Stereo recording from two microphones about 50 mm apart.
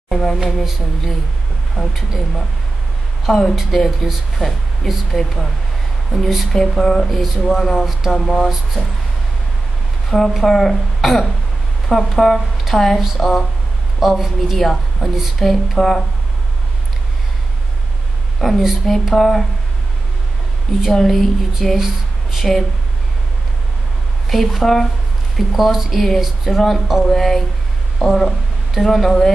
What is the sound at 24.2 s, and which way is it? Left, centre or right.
Speech, centre.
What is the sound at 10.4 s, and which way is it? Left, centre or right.
Speech, centre.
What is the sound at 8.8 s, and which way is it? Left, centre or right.
Speech, centre.